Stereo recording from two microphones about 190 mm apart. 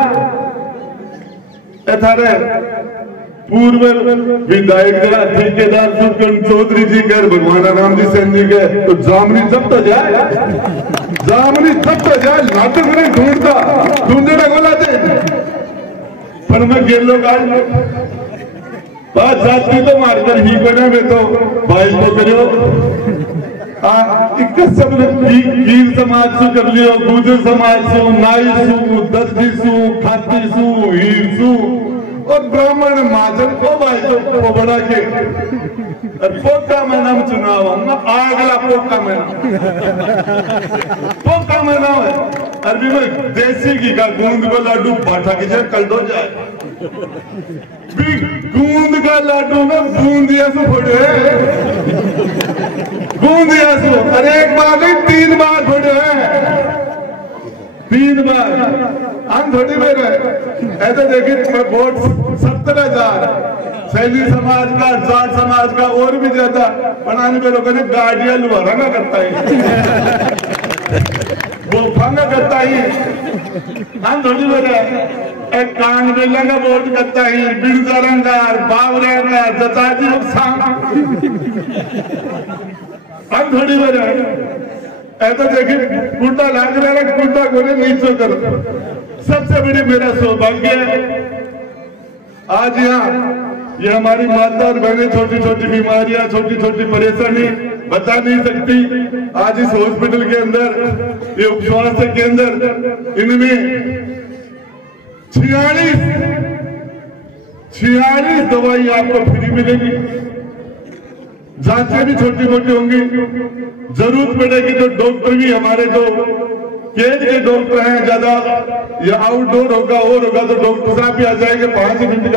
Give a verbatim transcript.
एथारे पूर्व विधायक जरा ठेकेदार सुखन चौधरी जी के भगवान राम जी सेन जी के तो जामनी जब तो जाए जामनी जब तो जाए लाते मेरे ढूंढता ढूंढने का बोला थे पर मैं गेलो गाल बात जाती तो मारकर ही बने में तो भाई को करो आ इक्का सब गीर समाज से कर लियो गुजर समाज से नाई सु दर्जी सु खाती सु हीर सु और ब्राह्मण महाजन को भाई तो बड़ा के और पोका महीना में चुनाव होगा अगला पोका महीना पोका महीना है अरबी में देसी घी का गूंद का लड्डू बाठा के जाए कल दो जाए भी गूंद का लड्डू ना बूंदिया से फोड़े बूंदिया से अरे एक बार नहीं तीन बार फोड़े तीन बार हम थोड़ी मेरे ऐसा देखिए मैं वोट सत्तर हजार सैनी समाज का जाट समाज का और भी ज्यादा बनाने में लोगों ने गाड़ियां लुभाना करता है वो भंगा करता ही हम थोड़ी मेरे एक कान बेला का वोट करता ही बिरजारंगार बावरेंगार जताजी नुकसान हम थोड़ी मेरे ऐसा देखिए कुंडा लाग रहा है कुंडा गोले नीचे कर सबसे बड़ी मेरा सौभाग्य है आज यहाँ ये हमारी माता और बहनें छोटी छोटी बीमारियां छोटी छोटी परेशानी बता नहीं सकती आज इस हॉस्पिटल के अंदर ये उप स्वास्थ्य केंद्र इनमें छियालीस छियालीस दवाई आपको फ्री मिलेगी जांचें भी छोटी मोटी होंगी जरूरत पड़ेगी तो डॉक्टर भी हमारे जो केज के डॉक्टर हैं ज्यादा या आउटडोर होगा और होगा तो डॉक्टर साहब भी आ जाएंगे पांच मिनट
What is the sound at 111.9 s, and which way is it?
A man's voice, 45° right (ahead or behind).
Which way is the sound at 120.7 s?
50° right (ahead or behind).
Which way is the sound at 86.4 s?
45° right (ahead or behind).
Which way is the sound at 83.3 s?
45° right (ahead or behind).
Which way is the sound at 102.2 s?
45° right (ahead or behind).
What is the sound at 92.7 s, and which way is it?
A man's voice, 50° right (ahead or behind).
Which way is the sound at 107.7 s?
45° right (ahead or behind).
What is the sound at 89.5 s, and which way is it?
A man's voice, 50° right (ahead or behind).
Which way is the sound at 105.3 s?
50° right (ahead or behind).